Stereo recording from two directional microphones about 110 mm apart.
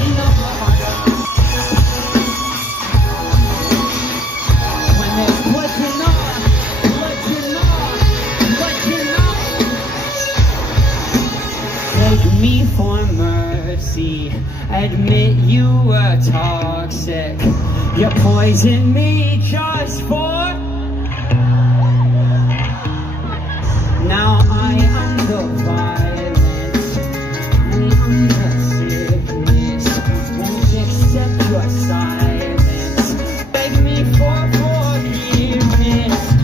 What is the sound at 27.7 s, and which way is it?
Music, 35° left (ahead or behind).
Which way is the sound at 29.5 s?
35° left (ahead or behind).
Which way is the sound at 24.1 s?
25° left (ahead or behind).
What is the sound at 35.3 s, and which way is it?
Music, 35° left (ahead or behind).